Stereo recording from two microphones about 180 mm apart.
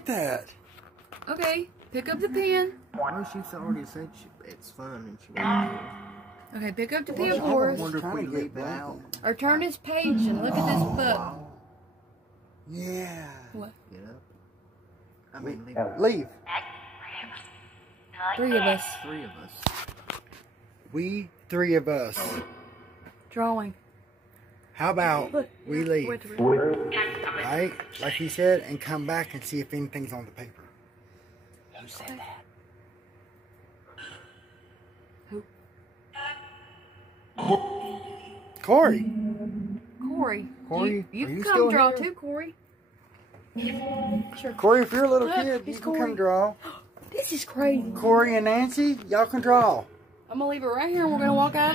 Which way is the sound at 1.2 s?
55° right (ahead or behind).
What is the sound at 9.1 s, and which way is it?
Speech, 30° right (ahead or behind).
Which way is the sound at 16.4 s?
Centre (ahead or behind).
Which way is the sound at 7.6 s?
20° right (ahead or behind).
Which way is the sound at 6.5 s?
60° right (ahead or behind).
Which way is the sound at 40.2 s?
20° right (ahead or behind).